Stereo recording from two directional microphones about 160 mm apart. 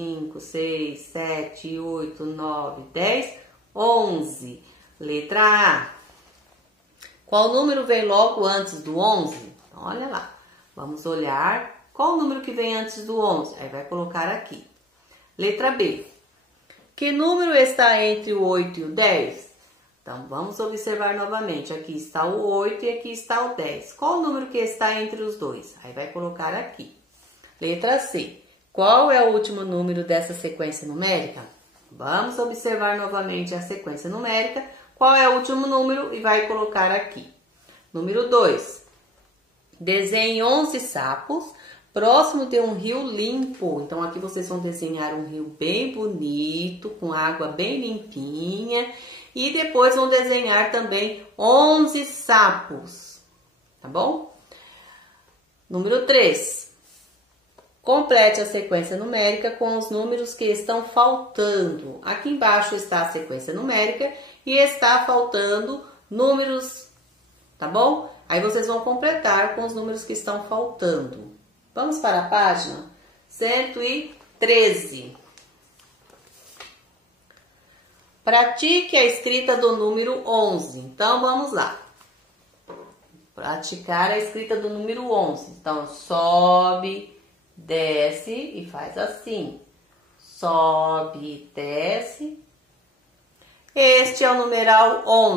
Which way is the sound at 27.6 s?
25° right (ahead or behind).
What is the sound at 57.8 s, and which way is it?
Speech, 25° right (ahead or behind).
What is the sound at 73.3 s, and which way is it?
A woman's voice, 20° right (ahead or behind).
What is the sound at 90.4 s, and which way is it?
Speech, 5° right (ahead or behind).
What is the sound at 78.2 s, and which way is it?
A woman's voice, 30° right (ahead or behind).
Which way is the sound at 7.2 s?
25° right (ahead or behind).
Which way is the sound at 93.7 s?
20° right (ahead or behind).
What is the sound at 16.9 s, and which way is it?
A woman's voice, 25° right (ahead or behind).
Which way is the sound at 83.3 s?
20° right (ahead or behind).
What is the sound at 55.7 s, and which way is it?
Speech, 30° right (ahead or behind).